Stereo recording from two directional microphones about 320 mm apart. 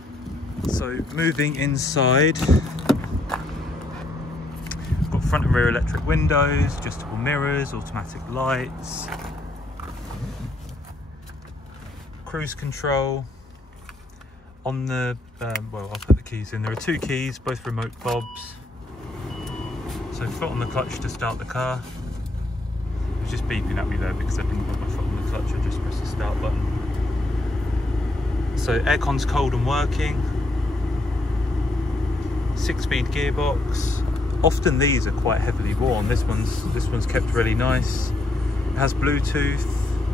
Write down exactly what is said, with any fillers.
So moving inside, got front and rear electric windows, adjustable mirrors, automatic lights, cruise control. On the, um, well, I'll put the keys in. There are two keys, both remote fobs. So foot on the clutch to start the car. It was just beeping at me there because I didn't put my foot on the clutch, I just pressed the start button. So aircon's cold and working. Six-speed gearbox. Often these are quite heavily worn. This one's this one's kept really nice. It has Bluetooth.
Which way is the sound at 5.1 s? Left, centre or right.
Centre.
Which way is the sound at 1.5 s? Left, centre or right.
Centre.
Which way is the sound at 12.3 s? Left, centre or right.
Centre.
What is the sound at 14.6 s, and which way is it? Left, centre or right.
Speech, centre.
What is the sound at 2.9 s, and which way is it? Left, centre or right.
Vehicle, centre.